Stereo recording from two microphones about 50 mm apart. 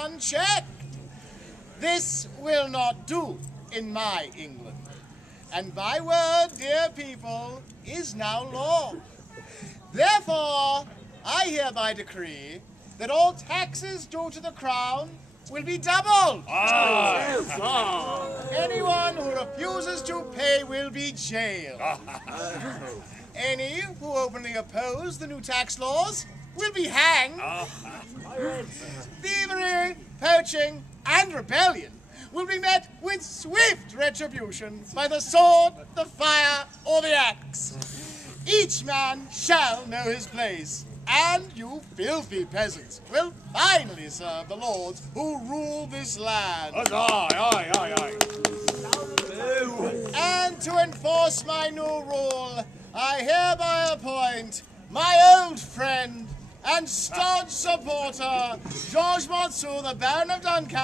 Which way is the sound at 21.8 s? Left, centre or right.
Centre.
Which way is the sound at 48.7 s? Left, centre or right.
Centre.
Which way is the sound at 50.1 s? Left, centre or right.
Centre.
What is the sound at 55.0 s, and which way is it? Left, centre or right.
A woman's voice, centre.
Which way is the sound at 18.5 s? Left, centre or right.
Right.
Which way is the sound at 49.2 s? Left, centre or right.
Right.